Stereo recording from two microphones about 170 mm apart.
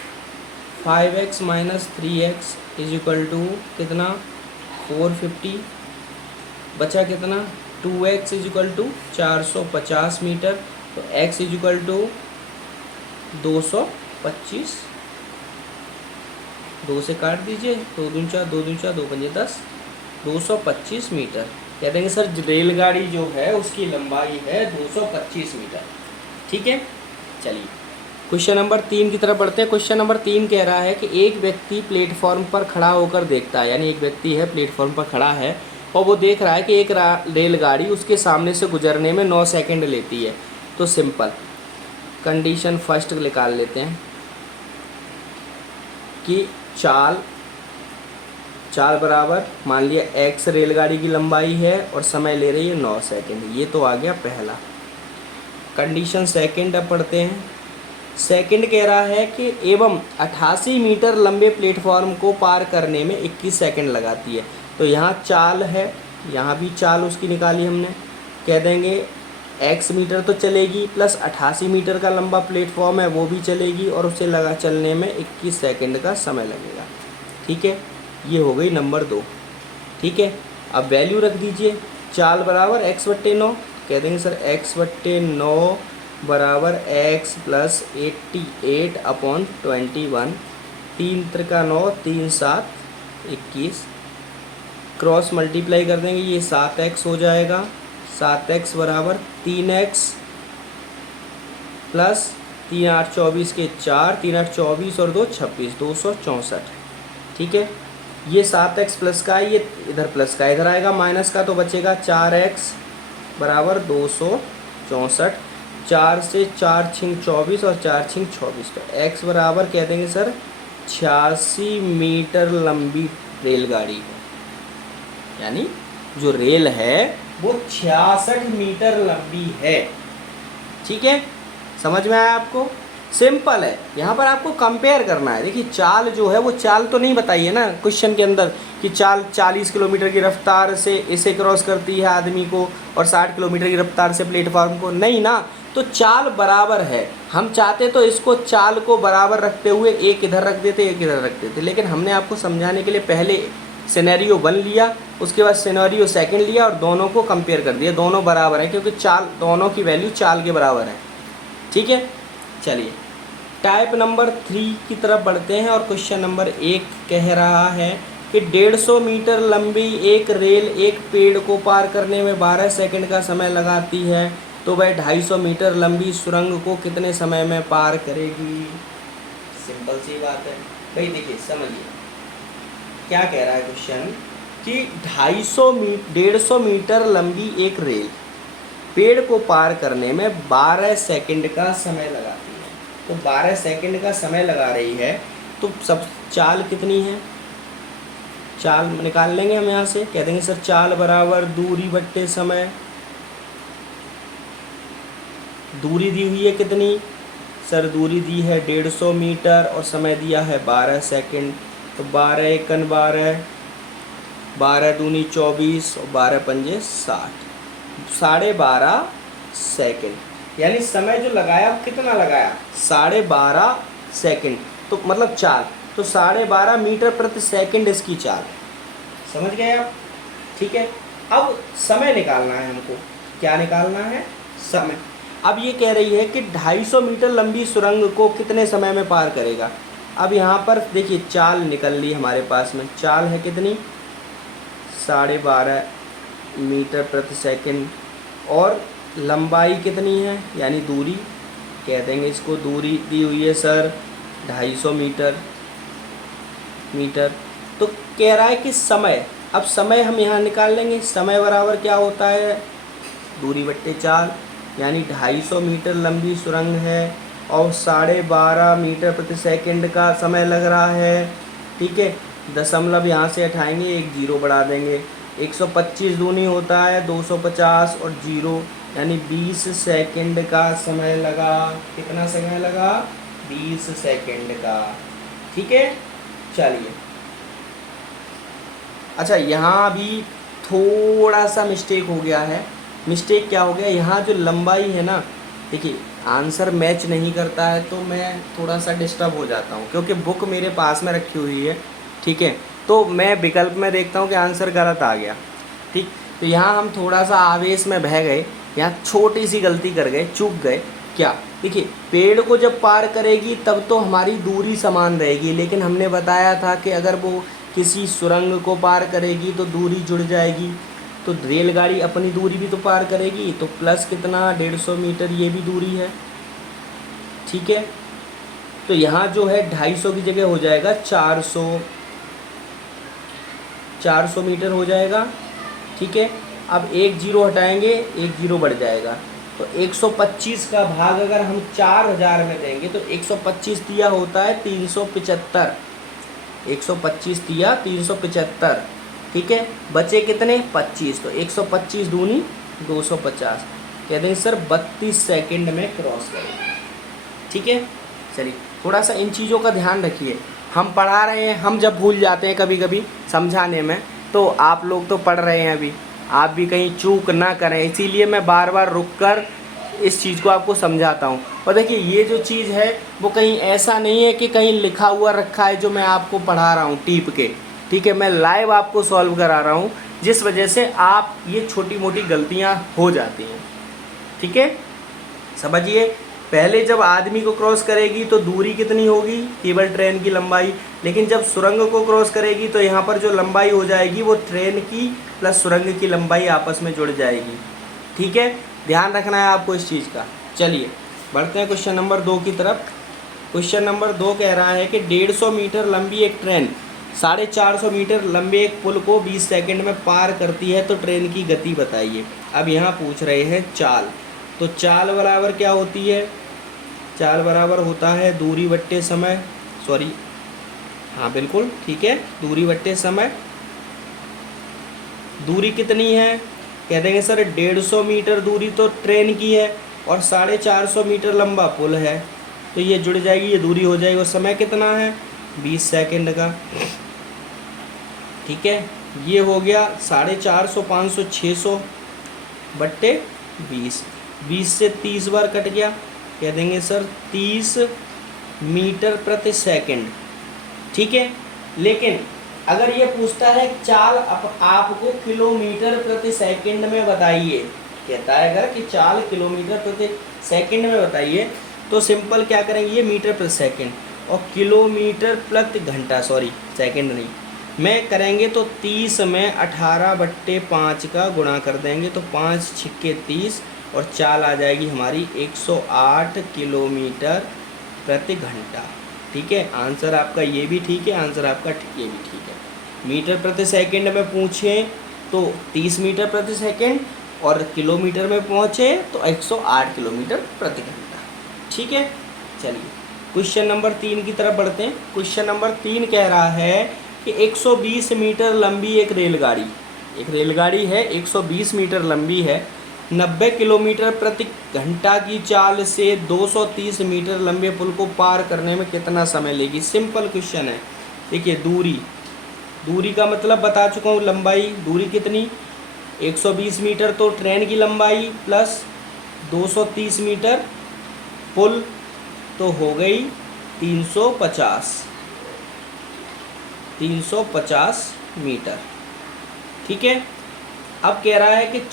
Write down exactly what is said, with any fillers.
Five x minus three x is equal to कितना four fifty, बचा कितना to x is equal to चार सौ पचास मीटर, तो x इज इक्वल टू दो सौ पच्चीस, दो से काट दीजिए, दो दून चार, दो दून चार, दो पंजे दस, दो सौ पच्चीस मीटर। कहते हैं सर रेलगाड़ी जो है उसकी लंबाई है दो सौ पच्चीस मीटर। ठीक है, चलिए क्वेश्चन नंबर तीन की तरफ बढ़ते हैं। क्वेश्चन नंबर तीन कह रहा है कि एक व्यक्ति प्लेटफॉर्म पर खड़ा होकर देखता है, यानी एक व्यक्ति है प्लेटफॉर्म पर खड़ा है और वो देख रहा है कि एक रेलगाड़ी उसके सामने से गुजरने में नौ सेकंड लेती है। तो सिंपल कंडीशन फर्स्ट निकाल लेते हैं कि चाल चाल बराबर मान लिया एक्स रेलगाड़ी की लंबाई है और समय ले रही है नौ सेकंड। ये तो आ गया पहला। कंडीशन सेकंड अब पढ़ते हैं। सेकंड कह रहा है कि एवं अट्ठासी मीटर लंबे प्लेटफॉर्म को पार करने में इक्कीस सेकंड लगाती है। तो यहाँ चाल है, यहाँ भी चाल उसकी निकाली हमने, कह देंगे एक्स मीटर तो चलेगी प्लस अट्ठासी मीटर का लंबा प्लेटफॉर्म है वो भी चलेगी और उसे लगा चलने में इक्कीस सेकंड का समय लगेगा। ठीक है, ये हो गई नंबर दो। ठीक है, अब वैल्यू रख दीजिए, चाल बराबर एक्स बट्टे नौ, कह देंगे सर एक्स बट्टे नौ बराबर x plus eighty eight upon twenty one, तीन त्रिका नौ, तीन सात इक्कीस, क्रॉस मल्टीप्लाई कर देंगे, ये सात एक्स हो जाएगा, सात एक्स बराबर तीन एक्स प्लस तीन आठ चौबीस के चार, तीन आठ चौबीस और दो छब्बीस, दो सौ चौंसठ। ठीक है, ये सात एक्स प्लस का है, ये इधर प्लस का इधर आएगा माइनस का, तो बचेगा चार एक्स बराबर दो सौ चौंसठ, चार से चार छिंग चौबीस और चार छिंग चौबीस, तो x बराबर कह देंगे सर छियासी मीटर लंबी रेलगाड़ी है, यानी जो रेल है वो छियासठ मीटर लंबी है। ठीक है, समझ में आया आपको? सिंपल है, यहाँ पर आपको कंपेयर करना है। देखिए चाल जो है वो चाल तो नहीं बताई है ना क्वेश्चन के अंदर कि चाल चालीस किलोमीटर की रफ्तार से इसे क्रॉस करती है आदमी को और साठ किलोमीटर की रफ्तार से प्लेटफॉर्म को, नहीं ना, तो चाल बराबर है। हम चाहते तो इसको चाल को बराबर रखते हुए एक इधर रख देते एक इधर रख देते, लेकिन हमने आपको समझाने के लिए पहले सिनेरियो वन लिया, उसके बाद सिनेरियो सेकंड लिया और दोनों को कंपेयर कर दिया, दोनों बराबर हैं क्योंकि चाल दोनों की वैल्यू चाल के बराबर है। ठीक है, चलिए टाइप नंबर थ्री की तरफ बढ़ते हैं और क्वेश्चन नंबर एक कह रहा है कि डेढ़ सौ मीटर लंबी एक रेल एक पेड़ को पार करने में बारह सेकंड का समय लगाती है, तो वह ढाई सौ मीटर लंबी सुरंग को कितने समय में पार करेगी। सिंपल सी बात है भाई, देखिए समझिए क्या कह रहा है क्वेश्चन कि ढाई सौ मी डेढ़ सौ मीटर लंबी एक रेल पेड़ को पार करने में बारह सेकंड का समय लगाती है। तो बारह सेकंड का समय लगा रही है, तो सब चाल कितनी है, चाल निकाल लेंगे हम यहाँ से, कह देंगे सर चाल बराबर दूरी बट्टे समय, दूरी दी हुई है कितनी सर, दूरी दी है डेढ़ सौ मीटर और समय दिया है बारह सेकंड, तो बारह एकन बारह, बारह दूनी चौबीस और बारह पंजे साठ, साढ़े बारह सेकंड, यानी समय जो लगाया कितना लगाया साढ़े बारह सेकंड, तो मतलब चाल तो साढ़े बारह मीटर प्रति सेकंड इसकी चाल, समझ गए आप। ठीक है, अब समय निकालना है हमको, क्या निकालना है समय। अब ये कह रही है कि ढाई सौ मीटर लंबी सुरंग को कितने समय में पार करेगा। अब यहाँ पर देखिए चाल निकल ली हमारे पास में, चाल है कितनी साढ़े बारह मीटर प्रति सेकंड और लंबाई कितनी है यानी दूरी, कह देंगे इसको दूरी दी हुई है सर ढाई सौ मीटर मीटर तो कह रहा है कि समय, अब समय हम यहाँ निकाल लेंगे, समय बराबर क्या होता है दूरी बट्टे चाल, यानी ढाई सौ मीटर लंबी सुरंग है और साढ़े बारह मीटर प्रति सेकंड का समय लग रहा है। ठीक है, दशमलव यहाँ से हटाएंगे, एक जीरो बढ़ा देंगे, एक सौ पच्चीस दूनी होता है दो सौ पचास और जीरो यानी बीस सेकंड का समय लगा। कितना समय लगा बीस सेकंड का। ठीक है, चलिए। अच्छा, यहाँ भी थोड़ा सा मिस्टेक हो गया है। मिस्टेक क्या हो गया, यहाँ जो लंबाई है ना, देखिए आंसर मैच नहीं करता है तो मैं थोड़ा सा डिस्टर्ब हो जाता हूँ, क्योंकि बुक मेरे पास में रखी हुई है, ठीक है। तो मैं विकल्प में देखता हूँ कि आंसर गलत आ गया, ठीक। तो यहाँ हम थोड़ा सा आवेश में बह गए, यहाँ छोटी सी गलती कर गए, चूक गए। क्या, देखिए पेड़ को जब पार करेगी तब तो हमारी दूरी समान रहेगी, लेकिन हमने बताया था कि अगर वो किसी सुरंग को पार करेगी तो दूरी जुड़ जाएगी। तो रेलगाड़ी अपनी दूरी भी तो पार करेगी, तो प्लस कितना, डेढ़ सौ मीटर ये भी दूरी है, ठीक है। तो यहाँ जो है ढाई सौ की जगह हो जाएगा चार सौ चार सौ मीटर हो जाएगा, ठीक है। अब एक जीरो हटाएंगे, एक जीरो बढ़ जाएगा, तो एक सौ पच्चीस का भाग अगर हम चार हज़ार में देंगे तो एक सौ पच्चीस दिया होता है तीन सौ पचहत्तर, एक सौ पच्चीस दिया तीन सौ पचहत्तर, ठीक है। बचे कितने, पच्चीस, तो एक सौ पच्चीस दूनी दो सौ पचास, कहते हैं सर बत्तीस सेकंड में क्रॉस करेंगे, ठीक है। चलिए थोड़ा सा इन चीज़ों का ध्यान रखिए, हम पढ़ा रहे हैं, हम जब भूल जाते हैं कभी कभी समझाने में, तो आप लोग तो पढ़ रहे हैं अभी, आप भी कहीं चूक ना करें, इसीलिए मैं बार बार रुककर इस चीज़ को आपको समझाता हूँ। और देखिए ये जो चीज़ है वो कहीं ऐसा नहीं है कि कहीं लिखा हुआ रखा है जो मैं आपको पढ़ा रहा हूँ टीप के, ठीक है। मैं लाइव आपको सॉल्व करा रहा हूँ, जिस वजह से आप ये छोटी मोटी गलतियाँ हो जाती हैं, ठीक है। समझिए, पहले जब आदमी को क्रॉस करेगी तो दूरी कितनी होगी, केवल ट्रेन की लंबाई, लेकिन जब सुरंग को क्रॉस करेगी तो यहाँ पर जो लंबाई हो जाएगी वो ट्रेन की प्लस सुरंग की लंबाई आपस में जुड़ जाएगी, ठीक है। ध्यान रखना है आपको इस चीज़ का। चलिए बढ़ते हैं क्वेश्चन नंबर दो की तरफ। क्वेश्चन नंबर दो कह रहा है कि डेढ़ सौ मीटर लंबी एक ट्रेन साढ़े चार सौ मीटर लंबे एक पुल को बीस सेकंड में पार करती है, तो ट्रेन की गति बताइए। अब यहाँ पूछ रहे हैं चाल, तो चाल बराबर क्या होती है, चाल बराबर होता है दूरी बट्टे समय, सॉरी हाँ बिल्कुल ठीक है, दूरी बट्टे समय। दूरी कितनी है, कह देंगे सर डेढ़ सौ मीटर दूरी तो ट्रेन की है और साढ़े चार सौ मीटर लंबा पुल है, तो ये जुड़ जाएगी, ये दूरी हो जाएगी। और समय कितना है, बीस सेकंड का, ठीक है। ये हो गया साढ़े चार सौ, पाँच सौ, छः सौ बट्टे बीस, बीस से तीस बार कट गया, कह देंगे सर तीस मीटर प्रति सेकंड, ठीक है। लेकिन अगर ये पूछता है चाल आप, आपको किलोमीटर प्रति सेकंड में बताइए, कहता है अगर कि चाल किलोमीटर प्रति सेकंड में बताइए, तो सिंपल क्या करेंगे, ये मीटर प्रति सेकंड और किलोमीटर प्रति घंटा, सॉरी सेकंड नहीं, मैं करेंगे तो तीस में अठारह बट्टे पाँच का गुणा कर देंगे, तो पाँच छिक्के तीस और चाल आ जाएगी हमारी एक सौ आठ किलोमीटर प्रति घंटा, ठीक है। आंसर आपका ये भी ठीक है, आंसर आपका ये भी ठीक है। मीटर प्रति सेकंड में पूछें तो तीस मीटर प्रति सेकंड और किलोमीटर में पहुँचे तो एक सौ आठ किलोमीटर प्रति घंटा, ठीक है। चलिए क्वेश्चन नंबर तीन की तरफ बढ़ते हैं। क्वेश्चन नंबर तीन कह रहा है कि एक सौ बीस मीटर लंबी एक रेलगाड़ी, एक रेलगाड़ी है एक सौ बीस मीटर लंबी है, नब्बे किलोमीटर प्रति घंटा की चाल से दो सौ तीस मीटर लंबे पुल को पार करने में कितना समय लेगी। सिंपल क्वेश्चन है। देखिए दूरी, दूरी का मतलब बता चुका हूँ, लंबाई, दूरी कितनी एक सौ बीस मीटर तो ट्रेन की लंबाई प्लस दो सौ तीस मीटर पुल, तो हो गई तीन सौ पचास, तीन सौ पचास मीटर, ठीक है। अब कह रहा है कि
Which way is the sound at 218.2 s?
35° left (ahead or behind).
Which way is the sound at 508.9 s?
25° left (ahead or behind).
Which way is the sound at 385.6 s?
15° left (ahead or behind).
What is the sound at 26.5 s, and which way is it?
Speech, 50° left (ahead or behind).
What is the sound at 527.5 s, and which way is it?
Speech, 40° left (ahead or behind).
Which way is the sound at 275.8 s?
25° left (ahead or behind).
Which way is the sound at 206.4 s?
35° left (ahead or behind).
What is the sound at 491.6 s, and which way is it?
Speech, 35° left (ahead or behind).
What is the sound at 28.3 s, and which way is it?
Speech, 40° left (ahead or behind).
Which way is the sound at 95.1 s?
35° left (ahead or behind).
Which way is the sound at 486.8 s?
25° left (ahead or behind).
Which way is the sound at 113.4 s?
30° left (ahead or behind).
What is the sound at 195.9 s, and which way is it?
Speech, 35° left (ahead or behind).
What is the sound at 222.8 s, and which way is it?
Speech, 40° left (ahead or behind).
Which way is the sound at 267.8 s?
30° left (ahead or behind).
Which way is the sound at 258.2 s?
30° left (ahead or behind).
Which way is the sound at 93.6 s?
35° left (ahead or behind).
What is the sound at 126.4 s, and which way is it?
Speech, 25° left (ahead or behind).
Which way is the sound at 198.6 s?
35° left (ahead or behind).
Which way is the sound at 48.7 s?
30° left (ahead or behind).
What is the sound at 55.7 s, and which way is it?
Speech, 40° left (ahead or behind).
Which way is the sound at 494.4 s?
40° left (ahead or behind).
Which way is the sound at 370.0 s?
10° left (ahead or behind).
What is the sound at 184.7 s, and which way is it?
Speech, 60° left (ahead or behind).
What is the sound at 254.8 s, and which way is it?
Speech, 30° left (ahead or behind).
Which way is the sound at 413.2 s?
60° left (ahead or behind).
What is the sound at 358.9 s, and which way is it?
A man's voice, 25° left (ahead or behind).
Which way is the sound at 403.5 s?
30° left (ahead or behind).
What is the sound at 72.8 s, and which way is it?
Speech, 45° left (ahead or behind).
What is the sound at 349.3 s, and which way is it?
Speech, 20° left (ahead or behind).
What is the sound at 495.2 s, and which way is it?
Speech, 25° left (ahead or behind).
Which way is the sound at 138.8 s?
25° left (ahead or behind).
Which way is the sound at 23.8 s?
45° left (ahead or behind).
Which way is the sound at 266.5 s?
25° left (ahead or behind).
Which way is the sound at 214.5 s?
35° left (ahead or behind).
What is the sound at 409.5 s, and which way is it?
Speech, 50° left (ahead or behind).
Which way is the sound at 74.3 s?
35° left (ahead or behind).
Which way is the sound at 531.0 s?
40° left (ahead or behind).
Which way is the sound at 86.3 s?
35° left (ahead or behind).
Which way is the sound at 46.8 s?
35° left (ahead or behind).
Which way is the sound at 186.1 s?
30° left (ahead or behind).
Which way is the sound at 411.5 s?
50° left (ahead or behind).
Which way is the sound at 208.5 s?
35° left (ahead or behind).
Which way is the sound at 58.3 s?
40° left (ahead or behind).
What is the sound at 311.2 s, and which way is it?
Speech, 25° left (ahead or behind).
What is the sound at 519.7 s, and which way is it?
Speech, 40° left (ahead or behind).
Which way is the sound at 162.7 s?
35° left (ahead or behind).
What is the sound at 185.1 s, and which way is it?
Speech, 40° left (ahead or behind).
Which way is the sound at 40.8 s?
35° left (ahead or behind).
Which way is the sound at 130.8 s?
25° left (ahead or behind).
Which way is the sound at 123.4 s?
30° left (ahead or behind).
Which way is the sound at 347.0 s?
25° left (ahead or behind).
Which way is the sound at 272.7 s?
25° left (ahead or behind).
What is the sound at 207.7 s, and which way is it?
Speech, 40° left (ahead or behind).